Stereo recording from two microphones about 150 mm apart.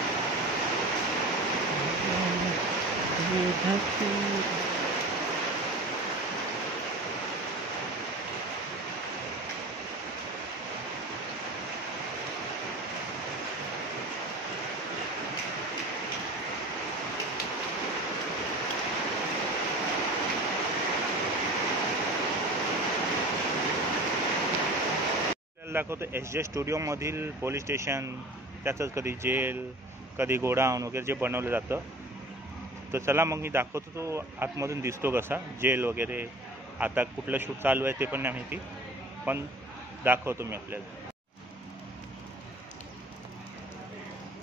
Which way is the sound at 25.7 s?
15° right (ahead or behind).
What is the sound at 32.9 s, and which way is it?
A man's voice, 15° right (ahead or behind).